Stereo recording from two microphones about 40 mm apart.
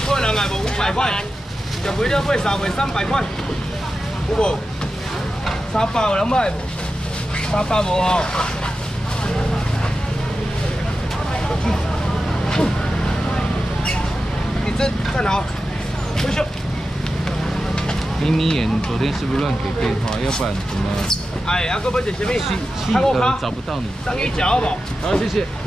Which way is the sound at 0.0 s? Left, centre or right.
Centre.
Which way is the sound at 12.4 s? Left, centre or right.
Centre.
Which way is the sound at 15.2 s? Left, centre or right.
Centre.